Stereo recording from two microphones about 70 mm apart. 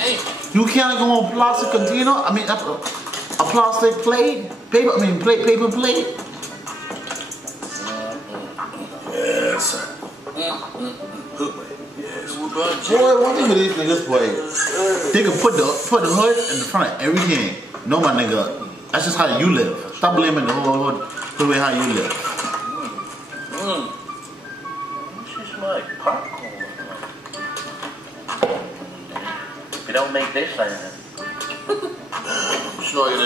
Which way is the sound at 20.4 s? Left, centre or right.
Centre.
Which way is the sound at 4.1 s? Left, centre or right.
Centre.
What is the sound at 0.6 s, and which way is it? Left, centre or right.
A man's voice, centre.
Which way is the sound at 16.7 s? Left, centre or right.
Centre.